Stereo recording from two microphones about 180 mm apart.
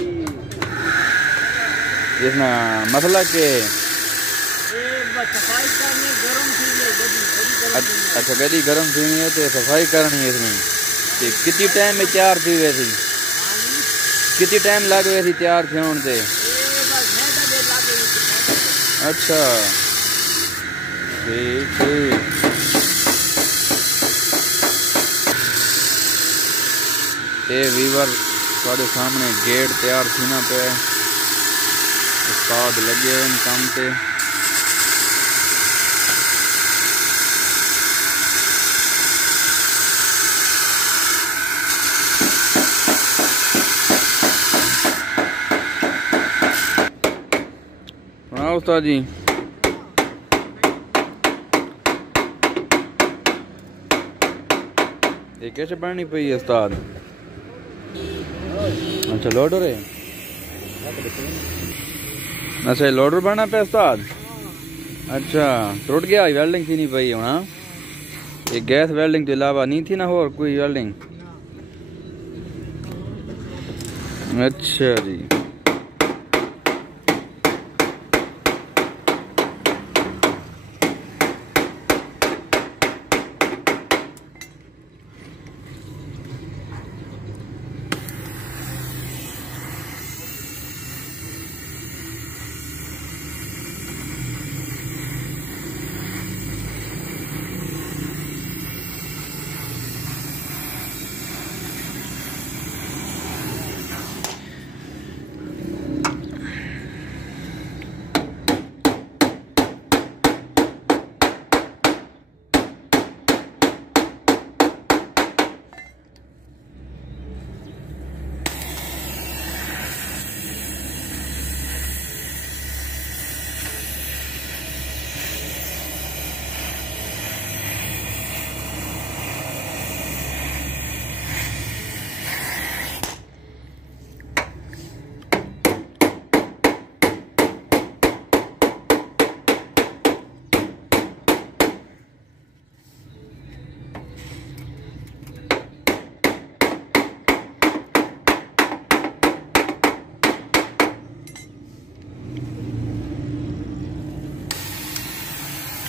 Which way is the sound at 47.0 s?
5° right (ahead or behind).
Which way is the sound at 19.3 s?
Centre (ahead or behind).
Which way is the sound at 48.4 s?
5° left (ahead or behind).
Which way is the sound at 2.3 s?
Centre (ahead or behind).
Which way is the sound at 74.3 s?
10° right (ahead or behind).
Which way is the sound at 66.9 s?
20° right (ahead or behind).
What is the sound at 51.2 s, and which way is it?
Chop, 5° right (ahead or behind).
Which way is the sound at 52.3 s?
10° right (ahead or behind).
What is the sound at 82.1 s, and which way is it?
Hammer, centre (ahead or behind).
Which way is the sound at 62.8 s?
5° left (ahead or behind).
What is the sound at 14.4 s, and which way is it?
Speech, centre (ahead or behind).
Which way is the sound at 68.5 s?
5° right (ahead or behind).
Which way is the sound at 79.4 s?
40° right (ahead or behind).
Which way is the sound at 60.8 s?
10° right (ahead or behind).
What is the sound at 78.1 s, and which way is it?
Hammer, 15° right (ahead or behind).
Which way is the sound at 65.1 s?
5° right (ahead or behind).